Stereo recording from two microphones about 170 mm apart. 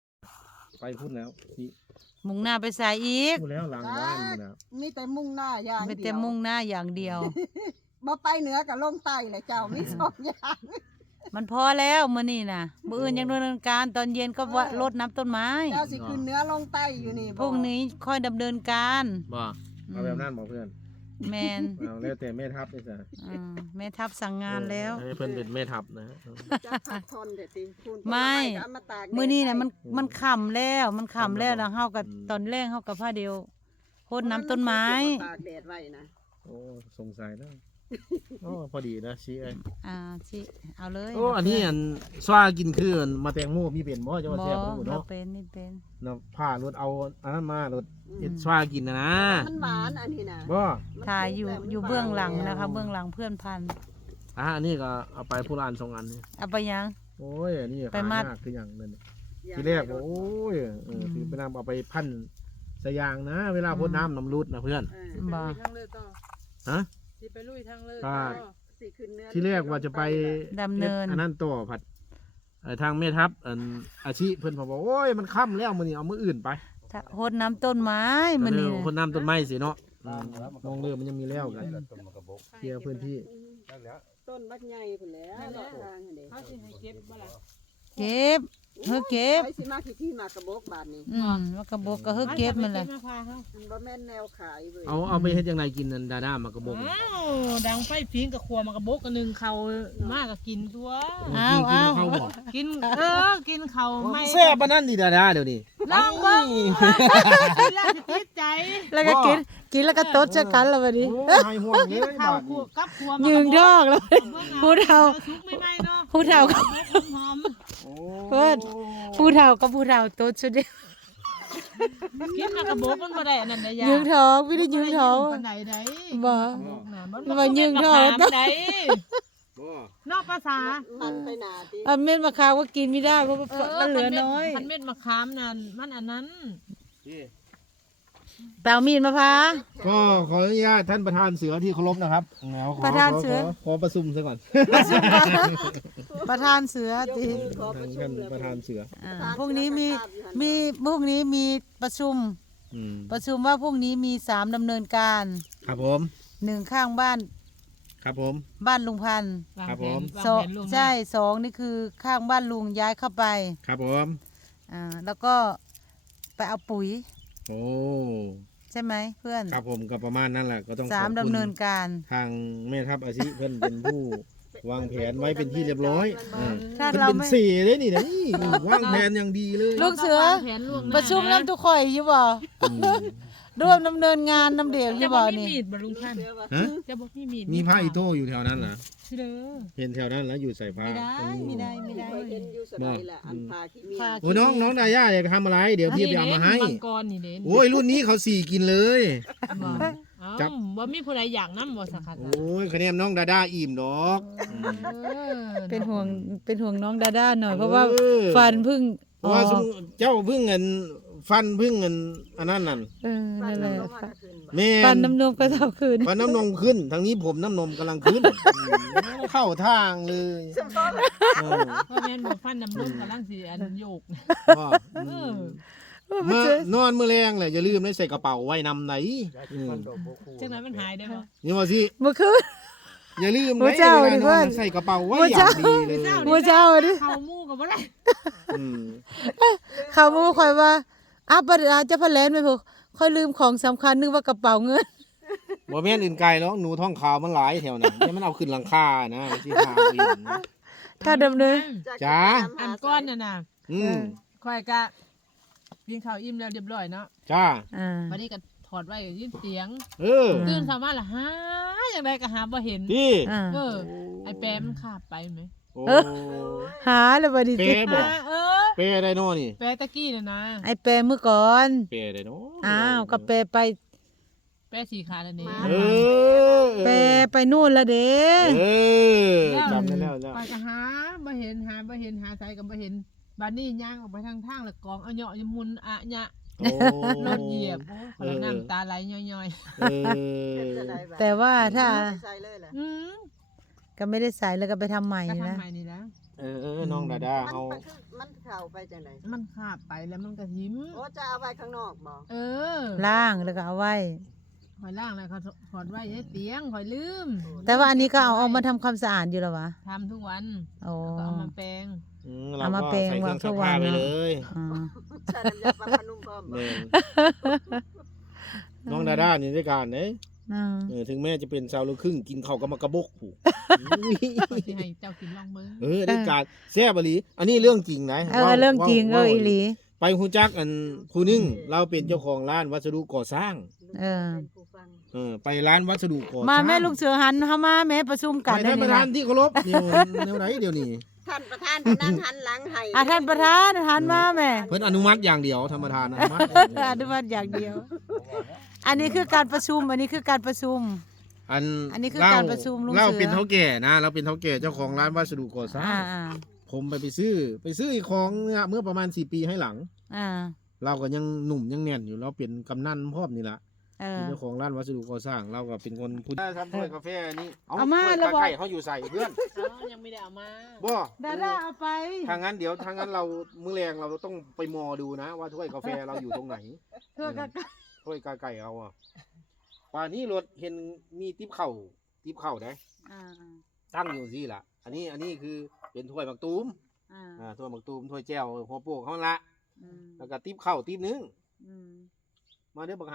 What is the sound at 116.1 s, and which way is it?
Speech, 55° right (ahead or behind).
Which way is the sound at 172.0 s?
60° right (ahead or behind).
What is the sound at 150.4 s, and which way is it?
Speech, 15° left (ahead or behind).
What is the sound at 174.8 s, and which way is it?
Speech, 45° right (ahead or behind).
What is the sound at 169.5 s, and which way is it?
Speech, 45° right (ahead or behind).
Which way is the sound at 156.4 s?
15° left (ahead or behind).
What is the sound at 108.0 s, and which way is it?
Speech, 25° left (ahead or behind).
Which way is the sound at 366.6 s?
10° left (ahead or behind).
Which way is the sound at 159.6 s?
35° left (ahead or behind).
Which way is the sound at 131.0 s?
30° right (ahead or behind).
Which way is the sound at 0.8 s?
10° left (ahead or behind).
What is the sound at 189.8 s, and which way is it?
Speech, 60° right (ahead or behind).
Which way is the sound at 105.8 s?
15° left (ahead or behind).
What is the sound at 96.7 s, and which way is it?
Speech, 45° left (ahead or behind).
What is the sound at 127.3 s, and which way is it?
A woman's voice, 30° right (ahead or behind).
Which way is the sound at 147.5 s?
30° right (ahead or behind).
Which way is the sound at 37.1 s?
5° left (ahead or behind).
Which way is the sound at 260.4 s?
30° left (ahead or behind).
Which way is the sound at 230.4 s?
40° left (ahead or behind).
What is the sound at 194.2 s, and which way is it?
Speech, 65° right (ahead or behind).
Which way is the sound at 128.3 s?
40° left (ahead or behind).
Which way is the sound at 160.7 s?
20° left (ahead or behind).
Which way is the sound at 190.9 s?
65° left (ahead or behind).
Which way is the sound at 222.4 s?
45° left (ahead or behind).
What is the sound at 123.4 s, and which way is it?
A woman's voice, 20° right (ahead or behind).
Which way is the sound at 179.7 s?
25° left (ahead or behind).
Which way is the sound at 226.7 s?
30° right (ahead or behind).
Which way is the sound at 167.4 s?
60° right (ahead or behind).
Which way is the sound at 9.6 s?
10° right (ahead or behind).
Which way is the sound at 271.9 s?
40° right (ahead or behind).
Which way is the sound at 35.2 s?
Centre (ahead or behind).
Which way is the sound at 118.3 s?
40° right (ahead or behind).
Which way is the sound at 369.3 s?
15° left (ahead or behind).